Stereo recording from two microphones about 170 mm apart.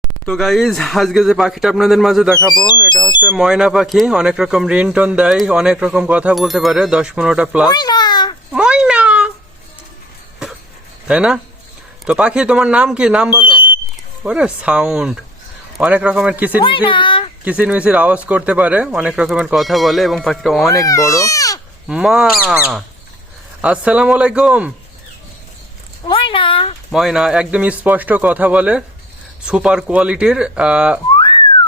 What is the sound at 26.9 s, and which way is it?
A man's voice, centre (ahead or behind).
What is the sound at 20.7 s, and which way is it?
Speech, 20° left (ahead or behind).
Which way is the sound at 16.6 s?
30° left (ahead or behind).